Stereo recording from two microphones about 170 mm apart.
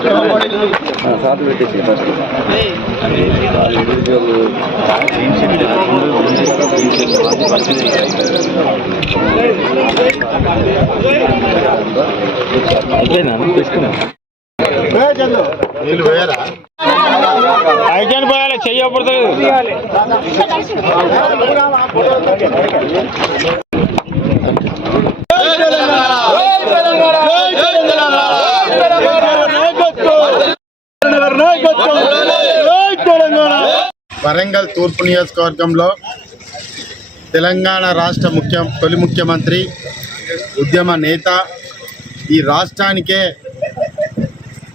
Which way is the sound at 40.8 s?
Centre (ahead or behind).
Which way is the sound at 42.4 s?
Centre (ahead or behind).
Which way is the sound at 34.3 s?
Centre (ahead or behind).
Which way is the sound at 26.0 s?
5° right (ahead or behind).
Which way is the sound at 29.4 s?
5° left (ahead or behind).